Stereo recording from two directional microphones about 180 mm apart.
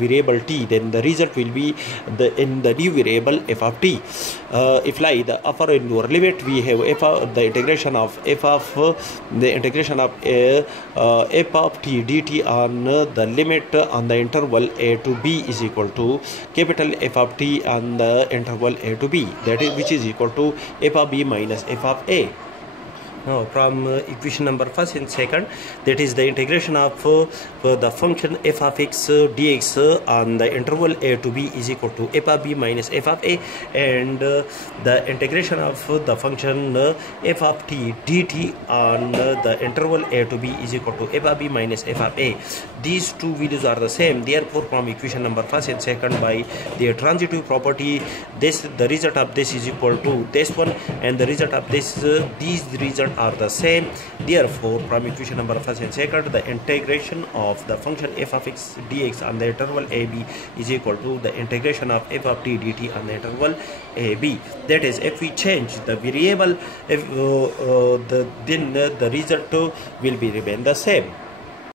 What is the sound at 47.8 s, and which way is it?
A man's voice, 55° left (ahead or behind).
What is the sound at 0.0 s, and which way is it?
Speech, 40° left (ahead or behind).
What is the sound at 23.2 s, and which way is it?
A man's voice, 55° left (ahead or behind).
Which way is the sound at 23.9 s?
55° left (ahead or behind).